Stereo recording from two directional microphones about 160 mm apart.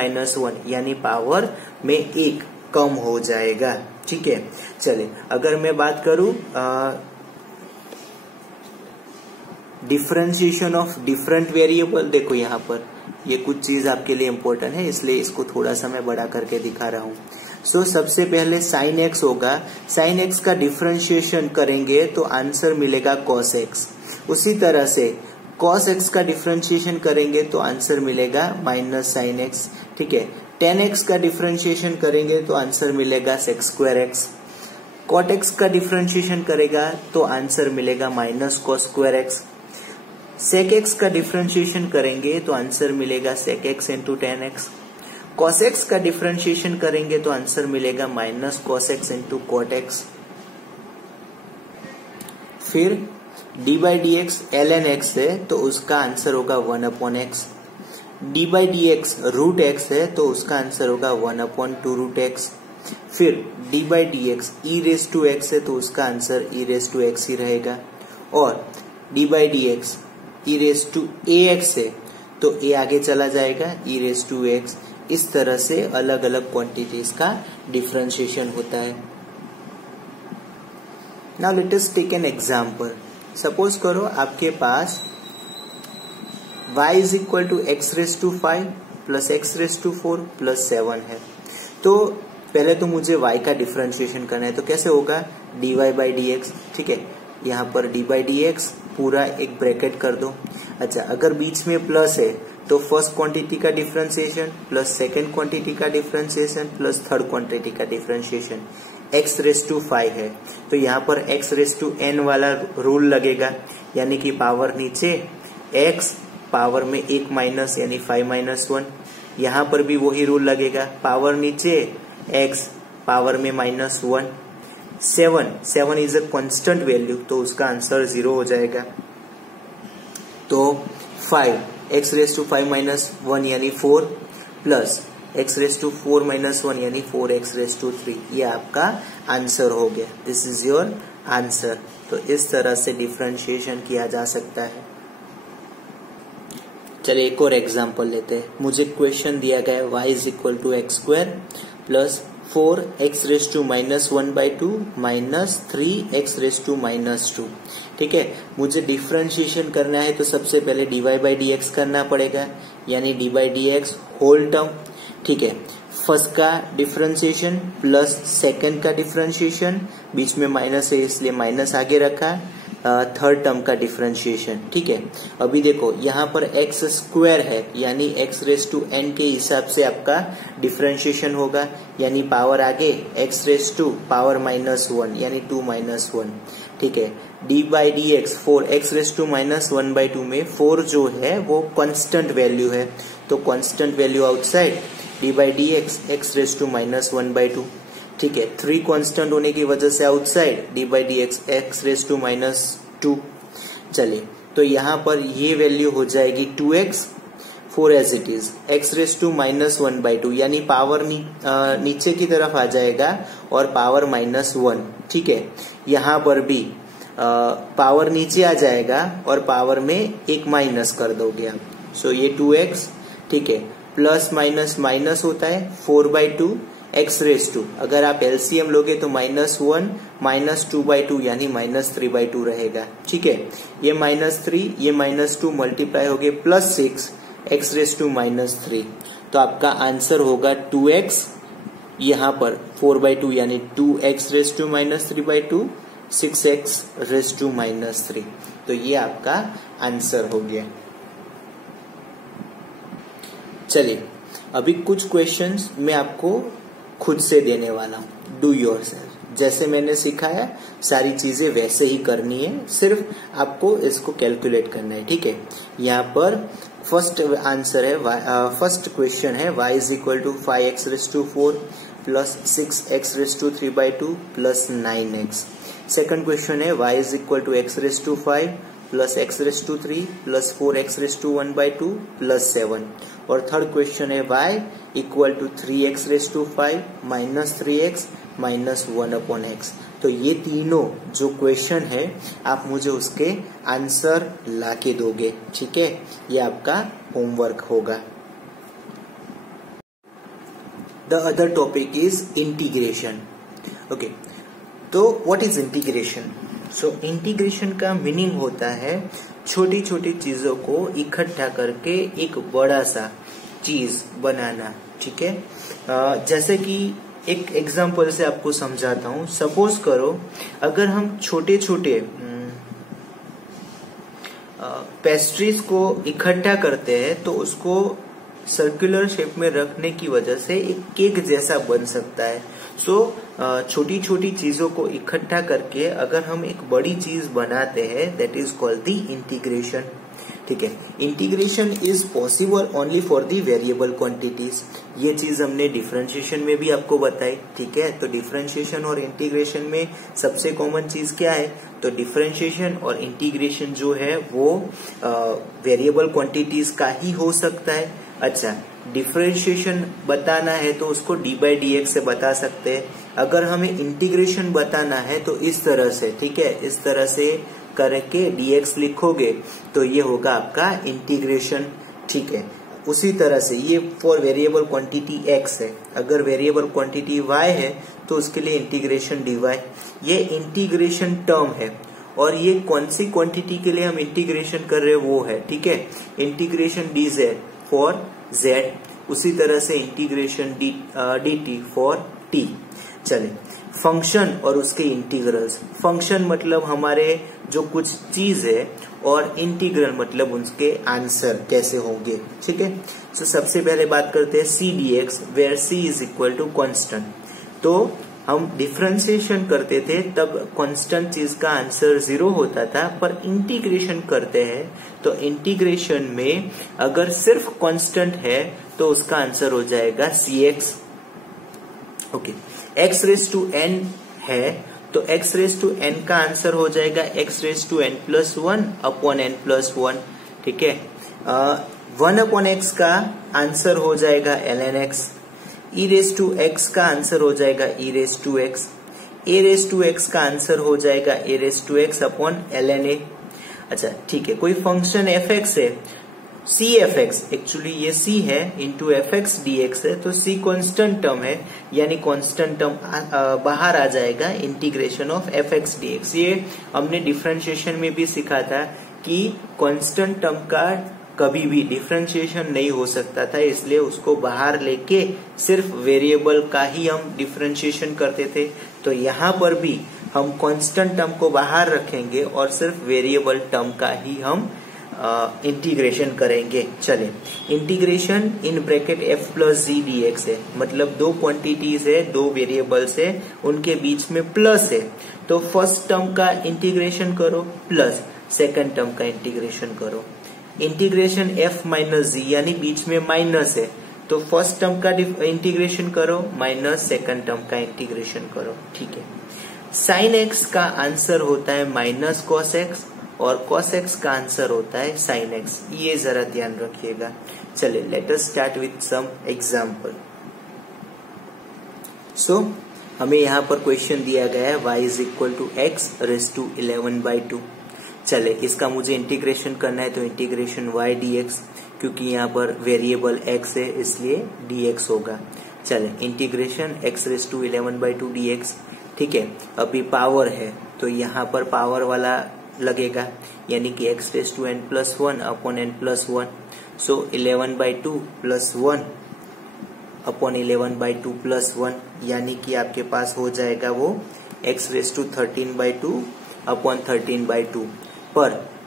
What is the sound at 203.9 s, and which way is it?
Speech, 25° right (ahead or behind).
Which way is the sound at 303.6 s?
20° right (ahead or behind).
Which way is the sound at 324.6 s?
10° right (ahead or behind).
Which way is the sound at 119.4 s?
15° right (ahead or behind).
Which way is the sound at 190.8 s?
20° right (ahead or behind).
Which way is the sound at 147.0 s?
30° right (ahead or behind).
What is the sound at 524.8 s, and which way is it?
A man's voice, 10° right (ahead or behind).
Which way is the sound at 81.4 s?
20° right (ahead or behind).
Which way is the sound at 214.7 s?
20° right (ahead or behind).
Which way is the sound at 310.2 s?
15° right (ahead or behind).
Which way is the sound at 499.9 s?
10° right (ahead or behind).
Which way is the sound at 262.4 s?
25° right (ahead or behind).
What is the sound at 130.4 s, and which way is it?
A man's voice, 25° right (ahead or behind).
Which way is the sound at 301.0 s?
20° right (ahead or behind).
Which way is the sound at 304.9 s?
20° right (ahead or behind).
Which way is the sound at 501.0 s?
10° right (ahead or behind).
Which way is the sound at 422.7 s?
15° right (ahead or behind).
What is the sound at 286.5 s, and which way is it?
Speech, 20° right (ahead or behind).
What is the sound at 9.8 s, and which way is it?
A man's voice, 15° right (ahead or behind).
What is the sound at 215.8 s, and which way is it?
Speech, 20° right (ahead or behind).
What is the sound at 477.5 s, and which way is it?
Speech, 15° right (ahead or behind).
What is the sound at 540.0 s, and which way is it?
A man's voice, 15° right (ahead or behind).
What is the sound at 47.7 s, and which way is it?
A man's voice, 15° right (ahead or behind).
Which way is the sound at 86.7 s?
20° right (ahead or behind).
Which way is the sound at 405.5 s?
15° right (ahead or behind).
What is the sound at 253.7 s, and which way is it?
A man's voice, 30° right (ahead or behind).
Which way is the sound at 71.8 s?
25° right (ahead or behind).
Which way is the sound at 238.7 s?
30° right (ahead or behind).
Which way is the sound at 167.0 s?
25° right (ahead or behind).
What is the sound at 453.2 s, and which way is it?
Speech, 5° right (ahead or behind).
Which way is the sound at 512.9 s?
15° right (ahead or behind).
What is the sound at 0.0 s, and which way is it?
A man's voice, 10° right (ahead or behind).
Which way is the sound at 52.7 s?
20° right (ahead or behind).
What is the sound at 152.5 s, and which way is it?
Speech, 30° right (ahead or behind).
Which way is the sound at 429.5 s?
5° right (ahead or behind).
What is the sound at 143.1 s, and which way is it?
Speech, 15° right (ahead or behind).